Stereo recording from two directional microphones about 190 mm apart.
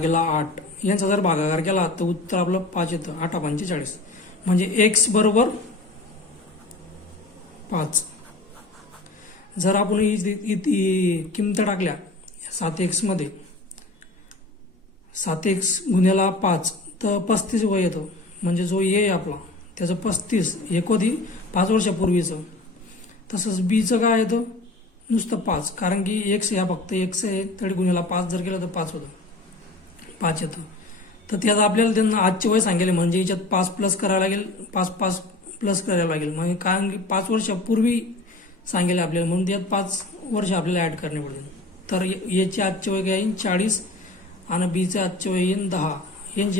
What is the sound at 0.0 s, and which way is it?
Speech, 40° left (ahead or behind).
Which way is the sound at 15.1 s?
40° left (ahead or behind).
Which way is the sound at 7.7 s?
45° left (ahead or behind).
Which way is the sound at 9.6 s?
45° left (ahead or behind).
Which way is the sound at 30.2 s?
45° left (ahead or behind).